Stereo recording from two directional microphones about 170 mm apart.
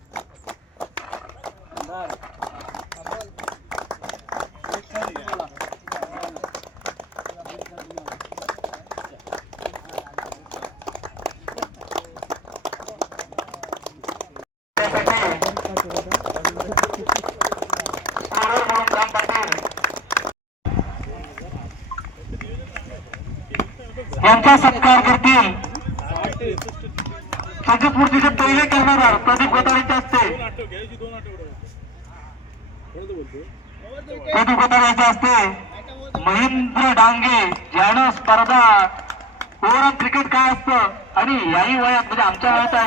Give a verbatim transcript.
यांचा सत्कार करतील संगीतमूर्तीचे पहिले करणार प्रदीप गोताळेचे असते प्रदीप गोताळेचे असते महेंद्र डांगे ज्यानं स्पर्धा ओव्हरऑल क्रिकेट काय असतं आणि याही वयात म्हणजे आमच्या वयात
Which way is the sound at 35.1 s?
15° left (ahead or behind).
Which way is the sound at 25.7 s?
55° left (ahead or behind).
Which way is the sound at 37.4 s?
10° left (ahead or behind).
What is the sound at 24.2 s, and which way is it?
A man's voice, 10° left (ahead or behind).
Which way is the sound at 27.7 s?
5° left (ahead or behind).